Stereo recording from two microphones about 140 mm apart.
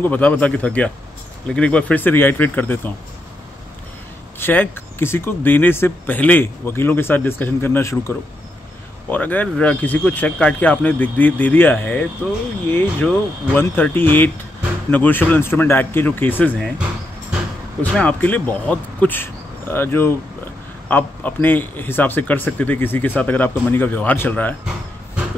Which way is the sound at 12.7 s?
15° left (ahead or behind).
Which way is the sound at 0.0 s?
10° left (ahead or behind).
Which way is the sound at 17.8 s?
10° left (ahead or behind).